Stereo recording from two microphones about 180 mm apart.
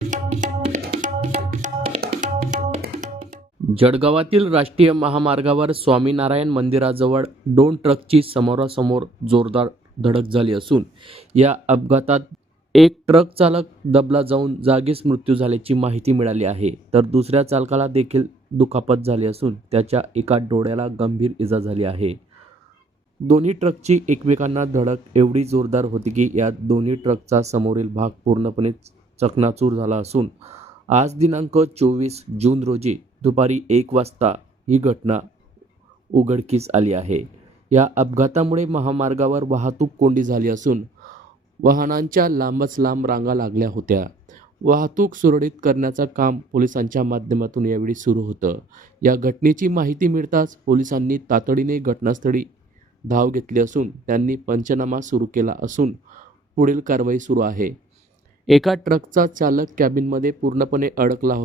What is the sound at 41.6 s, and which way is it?
Speech, 50° right (ahead or behind).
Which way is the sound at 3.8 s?
30° right (ahead or behind).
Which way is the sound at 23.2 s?
40° right (ahead or behind).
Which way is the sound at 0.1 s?
45° right (ahead or behind).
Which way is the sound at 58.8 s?
50° right (ahead or behind).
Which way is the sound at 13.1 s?
30° right (ahead or behind).